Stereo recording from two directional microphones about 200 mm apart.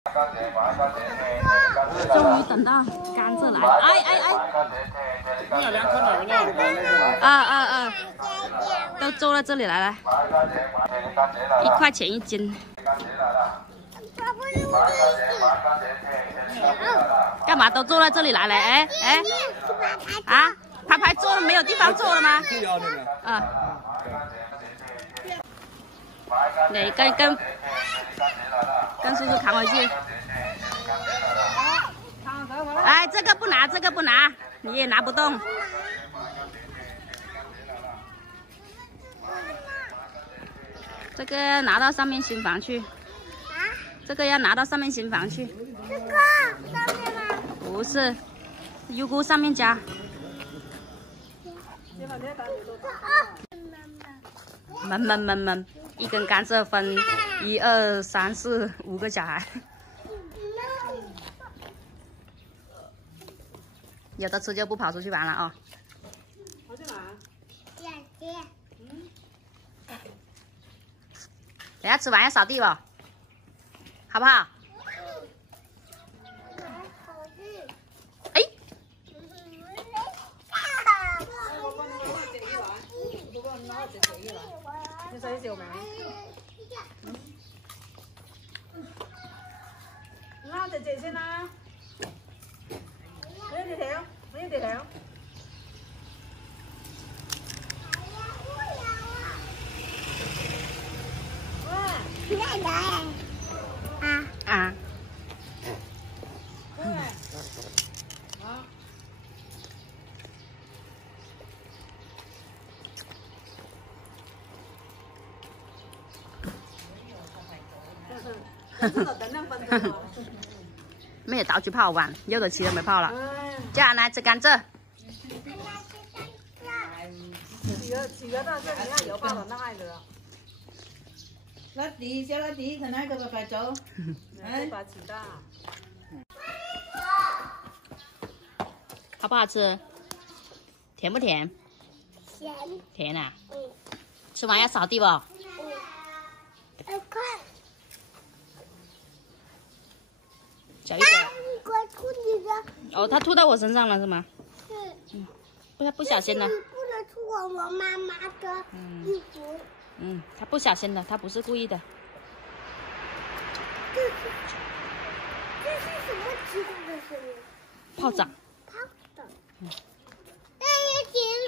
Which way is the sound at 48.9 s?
10° right (ahead or behind).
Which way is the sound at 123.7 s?
15° right (ahead or behind).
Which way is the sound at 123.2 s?
10° left (ahead or behind).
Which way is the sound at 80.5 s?
Centre (ahead or behind).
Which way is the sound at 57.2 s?
Centre (ahead or behind).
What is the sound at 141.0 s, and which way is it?
Speech, 35° left (ahead or behind).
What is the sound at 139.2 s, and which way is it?
Speech, 30° left (ahead or behind).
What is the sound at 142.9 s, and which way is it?
A woman's voice, 30° left (ahead or behind).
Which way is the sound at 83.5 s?
30° left (ahead or behind).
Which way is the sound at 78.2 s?
35° right (ahead or behind).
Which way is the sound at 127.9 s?
15° left (ahead or behind).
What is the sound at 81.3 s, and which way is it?
Children playing, 15° left (ahead or behind).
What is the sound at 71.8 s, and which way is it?
Speech, 15° right (ahead or behind).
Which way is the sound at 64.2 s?
15° right (ahead or behind).